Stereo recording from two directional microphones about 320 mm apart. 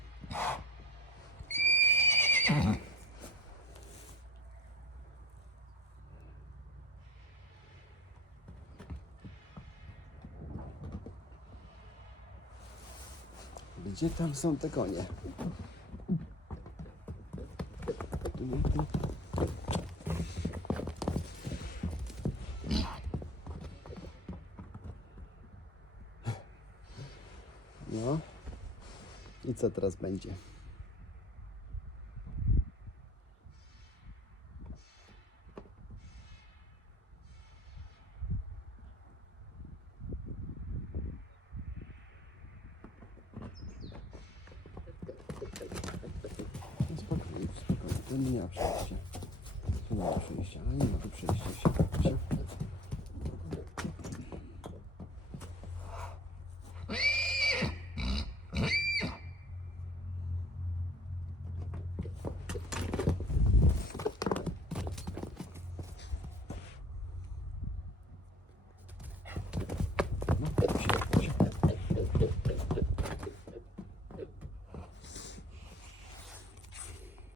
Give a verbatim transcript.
Gdzie tam są te konie? No i co teraz będzie? Spokojnie, spokojnie, to nie ma przejścia. To nie ma przejścia, ale nie ma tu przejścia. Się, się.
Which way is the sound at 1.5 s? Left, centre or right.
Centre.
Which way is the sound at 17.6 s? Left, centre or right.
Centre.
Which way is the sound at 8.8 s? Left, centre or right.
Centre.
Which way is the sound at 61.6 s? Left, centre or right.
Centre.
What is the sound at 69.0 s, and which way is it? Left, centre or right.
Clip-clop, centre.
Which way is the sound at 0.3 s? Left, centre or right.
Centre.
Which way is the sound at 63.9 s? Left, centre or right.
Centre.